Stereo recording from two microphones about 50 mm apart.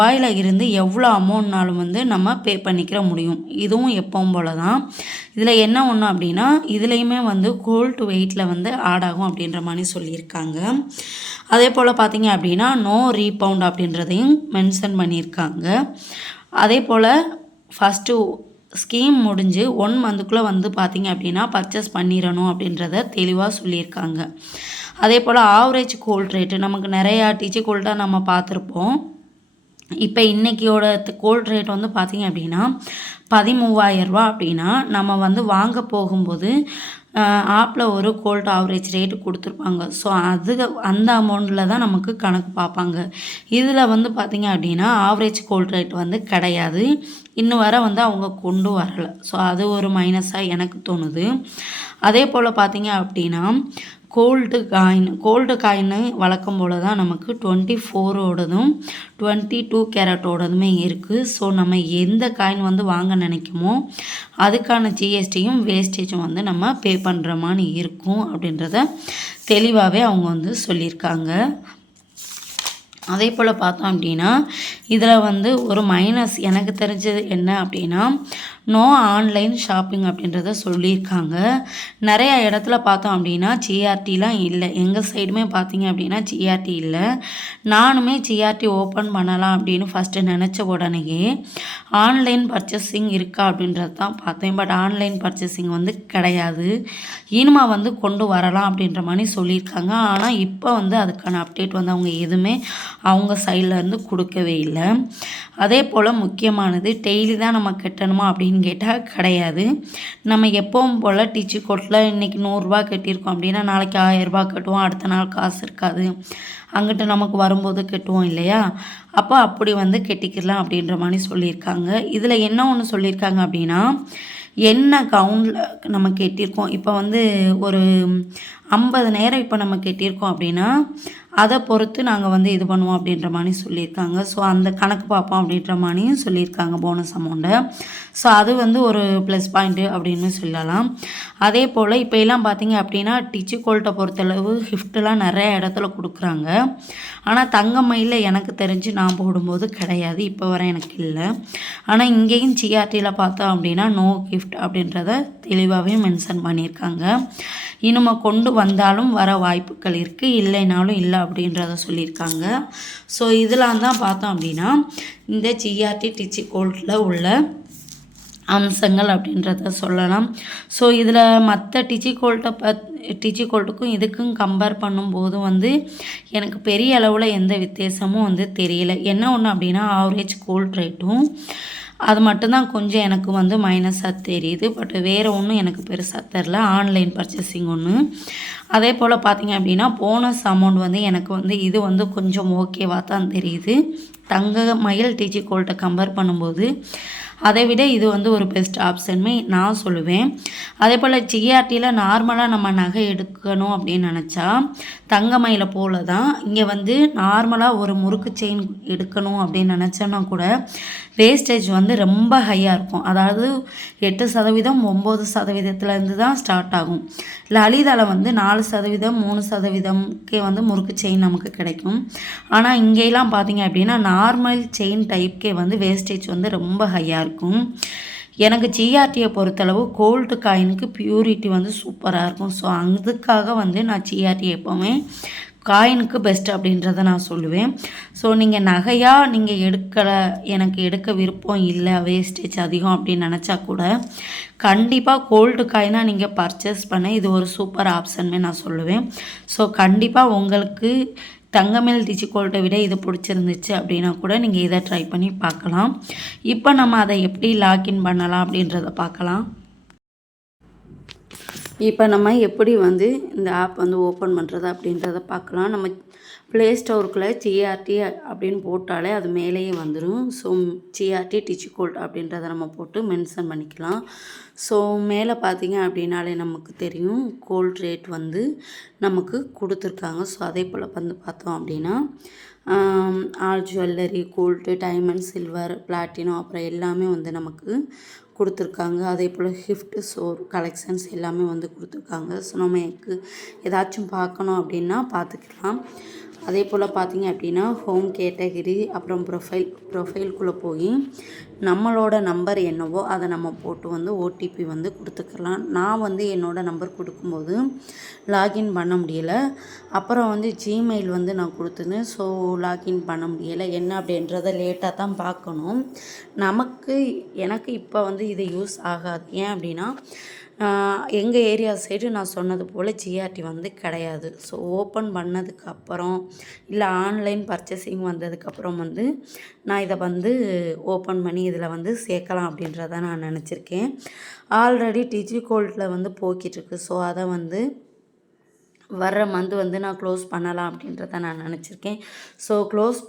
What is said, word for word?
துபாயில் இருந்து எவ்வளோ அமௌண்ட்னாலும் வந்து நம்ம பே பண்ணிக்கிற முடியும். இதுவும் எப்பவும் போல தான். இதில் என்ன ஒன்று அப்படின்னா இதுலேயுமே வந்து கோல்டு வெயிட்டில் வந்து ஆட் ஆகும் அப்படின்ற மாதிரி சொல்லியிருக்காங்க. அதே போல் பார்த்திங்க அப்படின்னா நோ ரீபவுண்ட் அப்படின்றதையும் மென்ஷன் பண்ணியிருக்காங்க. அதே போல் ஃபஸ்ட்டு ஸ்கீம் முடிஞ்சு ஒன் மந்த்துக்குள்ளே வந்து பார்த்திங்க அப்படின்னா பர்ச்சேஸ் பண்ணிடணும் அப்படின்றத தெளிவாக சொல்லியிருக்காங்க. அதே போல் ஆவரேஜ் கோல்ட் ரேட்டு நமக்கு நிறையா டிஜி கோல்டாக நம்ம பார்த்துருப்போம். இப்போ இன்றைக்கியோட கோல்ட் ரேட் வந்து பார்த்திங்க அப்படின்னா பதிமூவாயிரரூவா அப்படின்னா நம்ம வந்து வாங்க போகும்போது ஆப்பில் ஒரு கோல்ட் ஆவரேஜ் ரேட்டு கொடுத்துருப்பாங்க. ஸோ அது அந்த அமௌண்ட்டில் தான் நமக்கு கணக்கு பார்ப்பாங்க. இதில் வந்து பார்த்திங்க அப்படின்னா ஆவரேஜ் கோல்ட் ரேட் வந்து கிடையாது. இன்னும் வர வந்து அவங்க கொண்டு வரலை. ஸோ அது ஒரு மைனஸாக எனக்கு தோணுது. அதே போல் பார்த்திங்க அப்படின்னா கோல்டு காயின் கோல்டு காயின் வழக்கம் போல் தான் நமக்கு டுவெண்ட்டி ஃபோரோடதும் டுவெண்ட்டி டூ கேரட்டோடதுமே இருக்குது. ஸோ நம்ம எந்த காயின் வந்து வாங்க நினைக்குமோ அதுக்கான ஜிஎஸ்டியும் வேஸ்டேஜும் வந்து நம்ம பே பண்ணுற மாதிரி இருக்கும் அப்படின்றத தெளிவாகவே அவங்க வந்து சொல்லியிருக்காங்க. அதே போல் பார்த்தோம் அப்படின்னா இதில் வந்து ஒரு மைனஸ் எனக்கு தெரிஞ்சது என்ன அப்படின்னா நோ ஆன்லைன் ஷாப்பிங் அப்படின்றத சொல்லியிருக்காங்க. நிறையா இடத்துல பார்த்தோம் அப்படின்னா ஜிஆர்டிலாம் இல்லை. எங்கள் சைடுமே பார்த்திங்க அப்படின்னா ஜிஆர்டி இல்லை. நானுமே ஜிஆர்டி ஓப்பன் பண்ணலாம் அப்படின்னு ஃபஸ்ட்டு நினச்ச உடனேயே ஆன்லைன் பர்ச்சேசிங் இருக்கா அப்படின்றது தான் பார்த்தேன். பட் ஆன்லைன் பர்ச்சேசிங் வந்து கிடையாது. இனிமே வந்து கொண்டு வரலாம் அப்படின்ற மாதிரி சொல்லியிருக்காங்க. ஆனால் இப்போ வந்து அதுக்கான அப்டேட் வந்து அவங்க எதுவுமே அவங்க சைட்லேருந்து கொடுக்கவே இல்லை. அதே போல் முக்கியமானது டெய்லி தான் நம்ம கட்டணுமா அப்படின்னு கேட்டால் கிடையாது. நம்ம எப்பவும் போல் டிச்சி கோட்டில் இன்றைக்கி நூறுரூவா கட்டியிருக்கோம் அப்படின்னா நாளைக்கு ஆயிரரூபா கட்டுவோம். அடுத்த நாள் காசு இருக்காது. அங்கிட்ட நமக்கு வரும்போது கட்டுவோம் இல்லையா? அப்போ அப்படி வந்து கட்டிக்கலாம் அப்படின்ற மாதிரி சொல்லியிருக்காங்க. இதில் என்ன ஒன்று சொல்லியிருக்காங்க அப்படின்னா என்ன கவுண்டில் நம்ம கட்டியிருக்கோம். இப்போ வந்து ஒரு ஐம்பது நேரம் இப்போ நம்ம கட்டியிருக்கோம் அப்படின்னா அதை பொறுத்து நாங்கள் வந்து இது பண்ணுவோம் அப்படின்ற மாதிரி சொல்லியிருக்காங்க. ஸோ அந்த கணக்கு பார்ப்போம் அப்படின்ற மாதிரியும் சொல்லியிருக்காங்க போனஸ் அமௌண்ட்டை. ஸோ அது வந்து ஒரு ப்ளஸ் பாயிண்ட்டு அப்படின்னு சொல்லலாம். அதே போல் இப்போ எல்லாம் பார்த்திங்க அப்படின்னா டிச்சி கோல்ட்டை பொறுத்தளவு கிஃப்ட்டெலாம் நிறைய இடத்துல கொடுக்குறாங்க. ஆனால் தங்கமயில எனக்கு தெரிஞ்சு நான் போடும்போது கிடையாது. இப்போ வர எனக்கு இல்லை. ஆனால் இங்கேயும் ஜிஆர்டியில் பார்த்தோம் அப்படின்னா நோ கிஃப்ட் அப்படின்றத தெளிவாகவே மென்ஷன் பண்ணியிருக்காங்க. இனிமே கொண்டு வந்தாலும் வர வாய்ப்புகள் இருக்குது, இல்லைனாலும் இல்லை அப்படின்றத சொல்லியிருக்காங்க. ஸோ இதெல்லாம் தான் பார்த்தோம் அப்படின்னா இந்த ஜிஆர்டி டிச்சி கோல்ட்டில் உள்ள அம்சங்கள் அப்படின்றத சொல்லலாம். ஸோ இதில் மற்ற டிச்சி கோல்ட்டை பத் டிச்சி கோல்ட்டுக்கும் இதுக்கும் கம்பேர் பண்ணும்போது வந்து எனக்கு பெரிய அளவில் எந்த வித்தியாசமும் வந்து தெரியல. என்ன ஒன்று அப்படின்னா ஆவரேஜ் கோல்ட் ரேட்டும் அது மட்டும்தான் கொஞ்சம் எனக்கு வந்து மைனஸாக தெரியுது. பட் வேறு ஒன்றும் எனக்கு பெருசாக தெரில. ஆன்லைன் பர்ச்சேசிங் ஒன்று. அதே போல் பார்த்திங்க அப்படின்னா போனஸ் அமௌண்ட் வந்து எனக்கு வந்து இது வந்து கொஞ்சம் ஓகேவாக தான் தெரியுது. தங்க மயில் டிஜி கோல்ட்டை கம்பேர் பண்ணும்போது அதை விட இது வந்து ஒரு பெஸ்ட் ஆப்ஷனுமே நான் சொல்லுவேன். அதே போல் ஜிஆர்டியில் நார்மலாக நம்ம நகை எடுக்கணும் அப்படின்னு நினச்சா தங்கமயில போல தான் இங்கே வந்து நார்மலாக ஒரு முறுக்கு செயின் எடுக்கணும் அப்படின்னு நினச்சோன்னா கூட வேஸ்டேஜ் வந்து ரொம்ப ஹையாக இருக்கும். அதாவது எட்டு சதவீதம் ஒம்பது சதவீதத்துலேருந்து தான் ஸ்டார்ட் ஆகும். லலிதாவில் வந்து நாலு சதவீதம் மூணு சதவீதம்க்கே வந்து முறுக்கு செயின் நமக்கு கிடைக்கும். ஆனால் இங்கேலாம் பார்த்திங்க அப்படின்னா நார்மல் செயின் டைப்கே வந்து வேஸ்டேஜ் வந்து ரொம்ப ஹையாக இருக்கும். எனக்கு ஜிஆர்டியை பொறுத்தளவு கோல்டு காயினுக்கு பியூரிட்டி வந்து சூப்பராக இருக்கும். ஸோ அதுக்காக வந்து நான் ஜிஆர்டி எப்போவுமே காயினுக்கு பெஸ்ட் அப்படின்றத நான் சொல்லுவேன். ஸோ நீங்கள் நகையாக நீங்கள் எடுக்கலை, எனக்கு எடுக்க விருப்பம் இல்லை, வேஸ்டேஜ் அதிகம் அப்படின்னு நினச்சா கூட கண்டிப்பாக கோல்டு காயினாக நீங்கள் பர்ச்சேஸ் பண்ண இது ஒரு சூப்பர் ஆப்ஷன்மே நான் சொல்லுவேன். ஸோ கண்டிப்பாக உங்களுக்கு தங்கமயில் டிஜி கோல்ட்டை விட இது பிடிச்சிருந்துச்சு அப்படின்னா கூட நீங்கள் இதை ட்ரை பண்ணி பார்க்கலாம். இப்போ நம்ம அதை எப்படி லாக்இன் பண்ணலாம் அப்படின்றத பார்க்கலாம். இப்போ நம்ம எப்படி வந்து இந்த ஆப் வந்து ஓப்பன் பண்ணுறது அப்படின்றத பார்க்கலாம். நம்ம ப்ளே ஸ்டோருக்குள்ளே ஜிஆர்டி அப்படின்னு போட்டாலே அது மேலேயே வந்துடும். ஸோ ஜிஆர்டி டிஜி கோல்ட் அப்படின்றத நம்ம போட்டு மென்ஷன் பண்ணிக்கலாம். ஸோ மேலே பார்த்தீங்க அப்படின்னாலே நமக்கு தெரியும் கோல்ட் ரேட் வந்து நமக்கு கொடுத்துருக்காங்க. ஸோ அதே போல் வந்து பார்த்தோம் அப்படின்னா all jewellery, gold, diamond, silver, platinum அப்புறம் எல்லாமே வந்து நமக்கு கொடுத்துருக்காங்க. அதே போல் கிஃப்ட் ஷோர் கலெக்ஷன்ஸ் எல்லாமே வந்து கொடுத்துருக்காங்க. ஸோ நமக்கு ஏதாச்சும் பார்க்கணும் அப்படின்னா பார்த்துக்கலாம். அதே போல் பார்த்திங்க அப்படின்னா ஹோம் கேட்டகிரி அப்புறம் ப்ரொஃபைல் ப்ரொஃபைல்குள்ளே போய் நம்மளோட நம்பர் என்னவோ அதை நம்ம போட்டு வந்து ஓடிபி வந்து கொடுத்துக்கலாம். நான் வந்து என்னோடய நம்பர் கொடுக்கும்போது லாகின் பண்ண முடியலை. அப்புறம் வந்து ஜிமெயில் வந்து நான் கொடுத்துருந்தேன். ஸோ லாகின் பண்ண முடியலை. என்ன அப்படின்றத லேட்டாக தான் பார்க்கணும். நமக்கு எனக்கு இப்போ வந்து இது யூஸ் ஆகாது. ஏன் அப்படின்னா எங்கள் ஏரியா சைடு நான் சொன்னது போல் ஜிஆர்டி வந்து கிடையாது. ஸோ ஓப்பன் பண்ணதுக்கப்புறம் இல்லை ஆன்லைன் பர்ச்சேசிங் வந்ததுக்கப்புறம் வந்து நான் இதை வந்து ஓப்பன் பண்ணி இதில் வந்து சேர்க்கலாம் அப்படின்றத நான் நினச்சிருக்கேன். ஆல்ரெடி டிஜி கோல்ட்டில் வந்து போய்கிட்டுருக்கு. ஸோ அதை வந்து வர்ற மந்த் வந்து நான் க்ளோஸ் பண்ணலாம் அப்படின்றத நான் நினச்சிருக்கேன். So close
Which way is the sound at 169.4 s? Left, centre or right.
Right.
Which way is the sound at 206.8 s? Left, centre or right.
Centre.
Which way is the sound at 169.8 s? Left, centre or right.
Centre.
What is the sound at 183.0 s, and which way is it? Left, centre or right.
A woman's voice, centre.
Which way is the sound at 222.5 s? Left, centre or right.
Right.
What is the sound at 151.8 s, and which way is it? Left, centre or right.
A woman's voice, centre.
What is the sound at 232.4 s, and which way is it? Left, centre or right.
Speech, right.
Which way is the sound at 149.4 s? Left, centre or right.
Right.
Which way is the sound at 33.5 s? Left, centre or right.
Right.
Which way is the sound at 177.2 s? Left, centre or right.
Right.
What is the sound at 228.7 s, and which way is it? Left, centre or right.
Speech, right.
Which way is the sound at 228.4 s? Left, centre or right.
Right.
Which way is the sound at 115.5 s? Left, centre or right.
Right.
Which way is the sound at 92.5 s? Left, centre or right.
Right.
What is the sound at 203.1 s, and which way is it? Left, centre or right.
A woman's voice, centre.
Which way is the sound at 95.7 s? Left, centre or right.
Right.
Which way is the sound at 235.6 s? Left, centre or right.
Centre.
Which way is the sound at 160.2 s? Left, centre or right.
Right.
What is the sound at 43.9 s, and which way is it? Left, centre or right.
Speech, centre.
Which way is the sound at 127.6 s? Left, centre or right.
Right.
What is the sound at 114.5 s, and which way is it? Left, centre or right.
Speech, centre.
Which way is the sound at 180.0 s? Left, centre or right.
Right.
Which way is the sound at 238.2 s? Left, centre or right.
Right.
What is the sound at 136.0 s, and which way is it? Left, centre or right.
Speech, right.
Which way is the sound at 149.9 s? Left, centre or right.
Right.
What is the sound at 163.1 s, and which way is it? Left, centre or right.
A woman's voice, centre.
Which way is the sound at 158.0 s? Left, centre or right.
Right.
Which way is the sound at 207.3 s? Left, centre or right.
Right.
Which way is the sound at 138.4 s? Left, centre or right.
Right.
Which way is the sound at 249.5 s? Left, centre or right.
Centre.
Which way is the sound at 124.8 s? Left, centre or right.
Right.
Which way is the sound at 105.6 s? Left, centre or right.
Centre.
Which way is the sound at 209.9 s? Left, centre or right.
Right.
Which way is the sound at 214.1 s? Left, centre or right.
Right.